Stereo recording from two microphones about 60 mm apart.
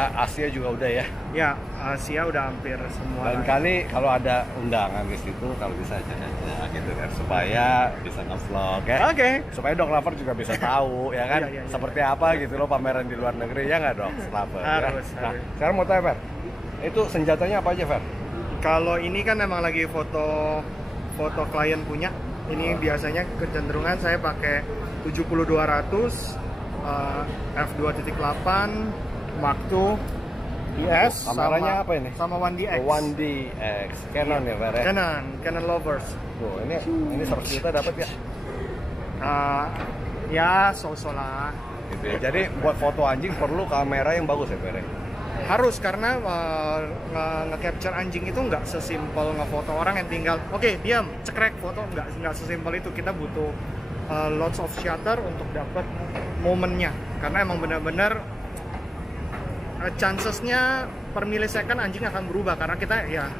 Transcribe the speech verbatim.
Asia juga udah ya? Ya, Asia udah hampir semua. Lain kali kalau ada undangan ke situ, kalau bisa aja gitu kan, supaya bisa nge-vlog ya. Oke. Okay. Supaya Dok Lover juga bisa tahu ya kan, iya, iya, seperti iya. apa gitu loh pameran di luar negeri, ya nggak Dok Lover? Harus, ya? Nah, harus. Sekarang mau tanya Fer, itu senjatanya apa aja Fer? Kalau ini kan memang lagi foto foto klien punya. Ini oh. biasanya kecenderungan saya pakai tujuh puluh dua ratus, uh, f dua titik delapan, Mark two, D S, kameranya sama, apa ini? Sama one D X. Oh, one D X, Canon ya, Fer? Canon, Canon Lovers. Oh, ini ini seratus juta dapat ya? Uh, ya, so-so lah. Gitu ya. Jadi buat foto anjing perlu kamera yang bagus ya, Fer? Harus, karena uh, nge-capture anjing itu nggak sesimpel ngefoto orang yang tinggal, oke, okay, diam, cekrek, foto, nggak nggak sesimpel itu. Kita butuh uh, lots of shutter untuk dapat momennya, karena emang benar-benar chancesnya per millisecond anjing akan berubah, karena kita ya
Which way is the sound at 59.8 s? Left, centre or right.
Centre.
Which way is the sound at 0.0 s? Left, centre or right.
Centre.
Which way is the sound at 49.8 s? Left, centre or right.
Centre.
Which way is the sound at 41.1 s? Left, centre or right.
Centre.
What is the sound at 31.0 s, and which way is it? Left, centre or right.
A man's voice, left.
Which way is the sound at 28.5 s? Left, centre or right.
Left.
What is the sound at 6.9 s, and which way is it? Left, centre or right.
Speech, centre.